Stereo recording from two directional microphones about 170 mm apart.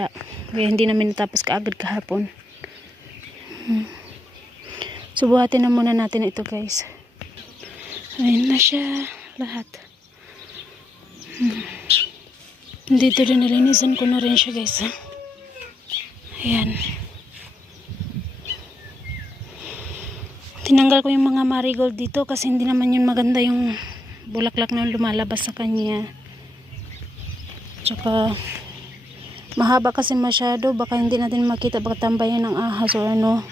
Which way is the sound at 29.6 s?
25° right (ahead or behind).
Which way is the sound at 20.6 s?
Centre (ahead or behind).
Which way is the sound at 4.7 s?
30° right (ahead or behind).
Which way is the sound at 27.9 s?
30° right (ahead or behind).